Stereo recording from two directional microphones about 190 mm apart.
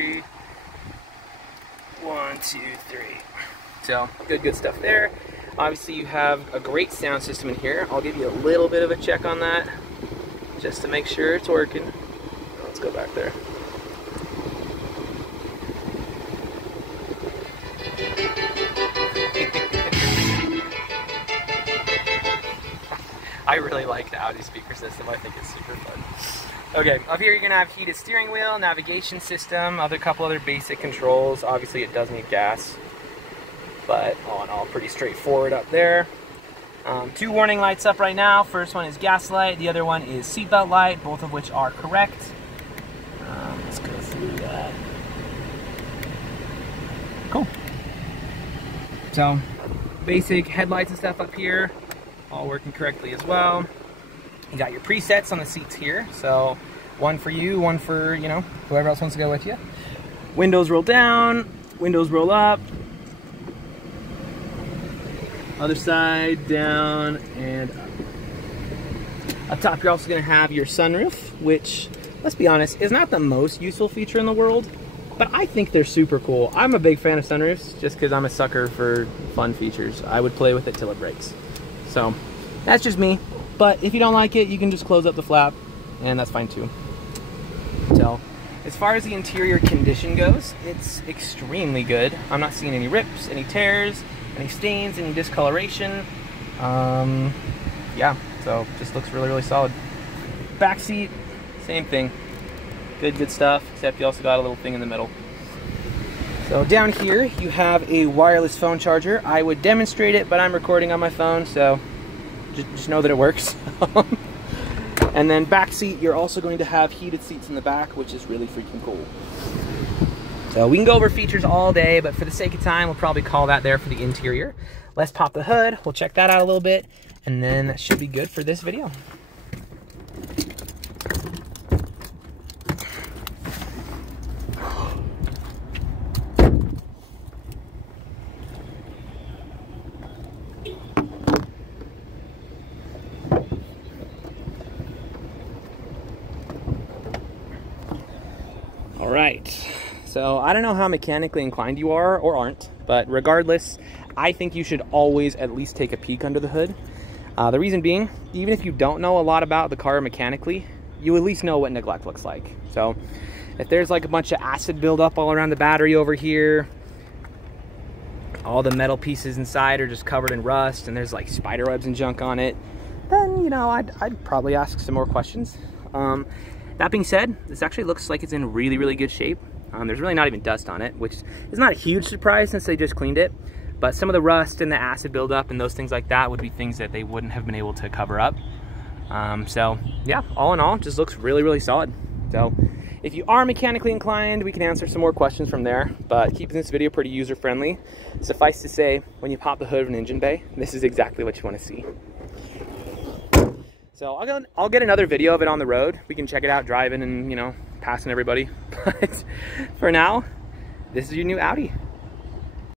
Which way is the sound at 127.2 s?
25° right (ahead or behind).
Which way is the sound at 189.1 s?
Centre (ahead or behind).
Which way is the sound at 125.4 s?
15° right (ahead or behind).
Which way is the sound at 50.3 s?
5° right (ahead or behind).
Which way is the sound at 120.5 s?
35° right (ahead or behind).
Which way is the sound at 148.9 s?
45° right (ahead or behind).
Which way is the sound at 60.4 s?
5° right (ahead or behind).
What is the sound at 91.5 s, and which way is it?
Speech, 10° right (ahead or behind).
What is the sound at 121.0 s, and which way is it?
A man's voice, 20° right (ahead or behind).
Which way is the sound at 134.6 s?
30° right (ahead or behind).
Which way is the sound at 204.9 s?
5° right (ahead or behind).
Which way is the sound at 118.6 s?
35° right (ahead or behind).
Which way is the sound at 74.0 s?
35° left (ahead or behind).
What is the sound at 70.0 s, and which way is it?
Speech, 50° left (ahead or behind).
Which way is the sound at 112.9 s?
20° right (ahead or behind).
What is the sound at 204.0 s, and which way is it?
Speech, 25° right (ahead or behind).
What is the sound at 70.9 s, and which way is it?
Speech, 45° left (ahead or behind).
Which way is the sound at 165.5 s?
10° right (ahead or behind).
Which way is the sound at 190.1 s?
15° right (ahead or behind).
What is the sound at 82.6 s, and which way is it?
Speech, 20° left (ahead or behind).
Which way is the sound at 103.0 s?
Centre (ahead or behind).